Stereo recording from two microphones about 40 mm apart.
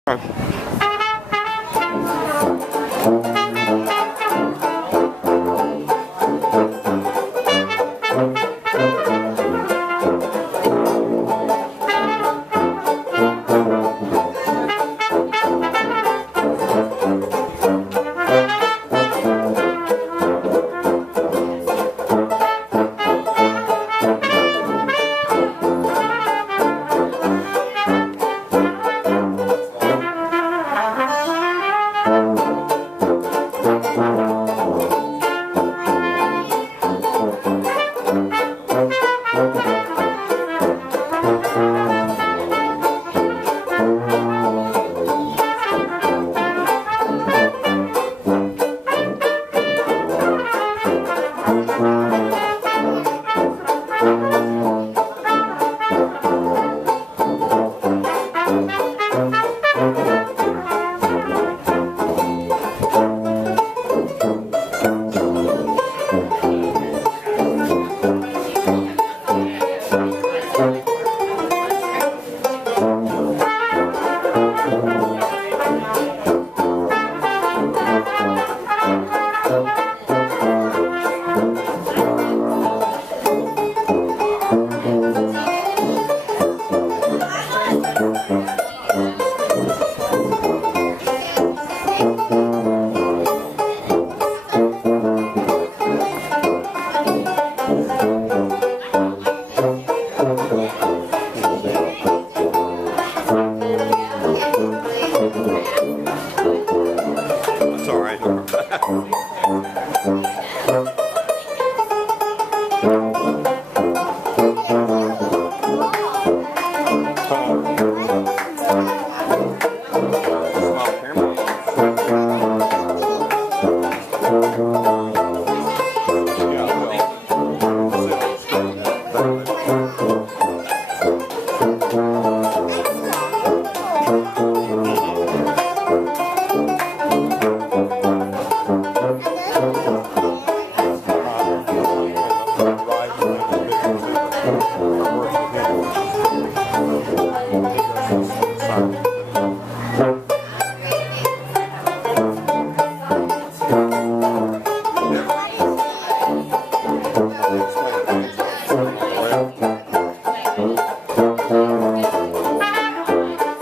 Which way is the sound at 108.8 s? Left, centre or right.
Centre.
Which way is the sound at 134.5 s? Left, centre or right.
Centre.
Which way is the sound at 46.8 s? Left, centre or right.
Centre.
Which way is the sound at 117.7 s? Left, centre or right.
Centre.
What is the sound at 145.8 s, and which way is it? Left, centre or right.
Music, centre.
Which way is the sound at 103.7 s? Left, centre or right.
Centre.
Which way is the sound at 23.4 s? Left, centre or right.
Centre.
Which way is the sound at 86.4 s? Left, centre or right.
Centre.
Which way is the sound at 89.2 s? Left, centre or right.
Centre.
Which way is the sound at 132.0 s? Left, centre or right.
Centre.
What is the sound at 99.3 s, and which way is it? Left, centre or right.
Music, centre.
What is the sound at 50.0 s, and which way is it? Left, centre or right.
Music, centre.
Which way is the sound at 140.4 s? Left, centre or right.
Centre.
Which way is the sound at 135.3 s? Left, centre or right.
Centre.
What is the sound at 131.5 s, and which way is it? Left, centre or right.
Music, centre.